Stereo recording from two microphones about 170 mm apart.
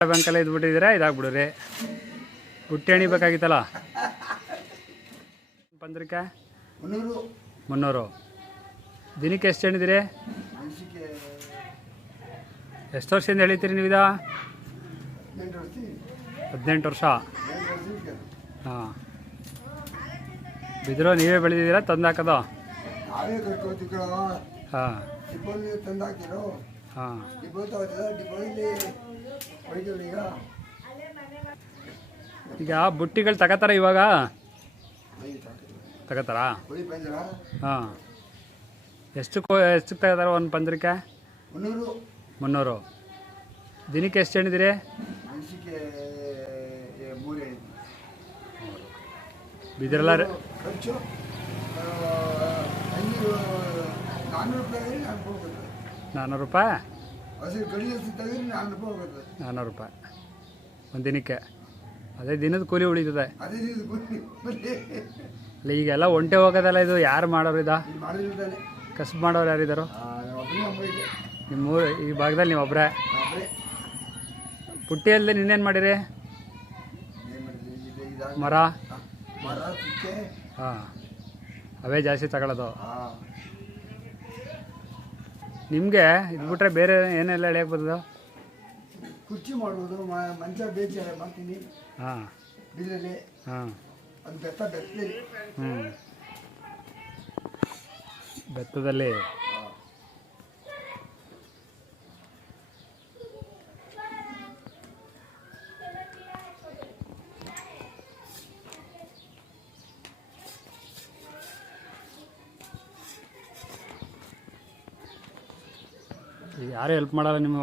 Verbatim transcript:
ಬ್ಯಾಂಕಲ್ಲ ಇದ್ಬಿಟ್ಟಿದ್ರೆ ಇದಾಗ್ಬಿಡ್ರಿ ಬುಟ್ಟಿ ಎಣಿಬೇಕಾಗಿತ್ತಲ್ಲ ಪಂದ್ರಕ್ಕೆ ಮುನ್ನೂರು ದಿನಕ್ಕೆ ಎಷ್ಟು ಎಣಿದಿರಿ ಎಷ್ಟು ವರ್ಷದಿಂದ ಎಳಿತೀರಿ ನೀವು ಇದಾ ಹದಿನೆಂಟು ವರ್ಷ ಹಾಂ ಬಿದಿರು ನೀವೇ ಬೆಳೆದಿದ್ದೀರಾ ತಂದು ಹಾಕೋದು ಹಾಂ ಹಾಂ ಈಗ ಬುಟ್ಟಿಗಳು ತಗೋತಾರ ಇವಾಗ ತಗೋತಾರಾ ಹಾಂ ಎಷ್ಟಕ್ಕೆ ಎಷ್ಟಕ್ಕೆ ತಗೋತಾರ ಒಂದು ಪಂದ್ರಕ್ಕೆ ಮುನ್ನೂರು ದಿನಕ್ಕೆ ಎಷ್ಟು ಎಣಿದಿರಿ ಬಿದಿರೆಲ್ಲ ನಾನ್ನೂರು ರೂಪಾಯಿ ನಾನ್ನೂರು ರೂಪಾಯಿ ಒಂದು ದಿನಕ್ಕೆ ಅದೇ ದಿನದ ಕೂಲಿ ಉಳಿತದೆ ಅಲ್ಲ ಈಗೆಲ್ಲ ಒಂಟೆ ಹೋಗೋದಲ್ಲ ಇದು ಯಾರು ಮಾಡೋರು ಇದ ಕಸಬು ಮಾಡೋರು ಯಾರಿದ್ದಾರೋ ನಿಮ್ಮೂರು ಈ ಭಾಗದಲ್ಲಿ ನೀವು ಒಬ್ಬರೇ ಪುಟ್ಟಿಯಲ್ಲಿ ನಿನ್ನೇನು ಮಾಡಿರಿ ಮರ ಹಾಂ ಅವೇ ಜಾಸ್ತಿ ತಗೊಳ್ಳೋದು ನಿಮಗೆ ಇದು ಬಿಟ್ರೆ ಬೇರೆ ಏನೆಲ್ಲ ಎಳೆಯಕ್ಕೆ ಬರ್ತದೆ ಕುರ್ಚಿ ಮಾಡ್ಬೋದು ಮಂಚ ಬೇಚಾರೆ ಮಾಡ್ತೀನಿ ಹಾಂ ಬಿದ್ರಲ್ಲಿ ಹಾಂ ಅದು ಬೆತ್ತ ಬೆತ್ತದಲ್ಲಿ ಹ್ಞೂ ಬೆತ್ತದಲ್ಲಿ ಯಾರು ಹೆಲ್ಪ್ ಮಾಡಲ್ಲ ನಿಮ್ಮ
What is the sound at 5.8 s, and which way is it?
Speech, 10° right (ahead or behind).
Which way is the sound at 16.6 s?
10° right (ahead or behind).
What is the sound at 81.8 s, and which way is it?
Speech, 15° right (ahead or behind).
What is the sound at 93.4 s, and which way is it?
Speech, centre (ahead or behind).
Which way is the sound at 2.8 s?
5° right (ahead or behind).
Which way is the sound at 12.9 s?
10° right (ahead or behind).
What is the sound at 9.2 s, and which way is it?
Speech, 15° right (ahead or behind).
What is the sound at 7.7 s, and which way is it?
Speech, 15° right (ahead or behind).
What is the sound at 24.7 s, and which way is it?
Speech, 10° right (ahead or behind).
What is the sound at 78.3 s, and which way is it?
Speech, 15° right (ahead or behind).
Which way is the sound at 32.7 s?
10° right (ahead or behind).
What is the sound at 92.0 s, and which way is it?
Speech, 5° right (ahead or behind).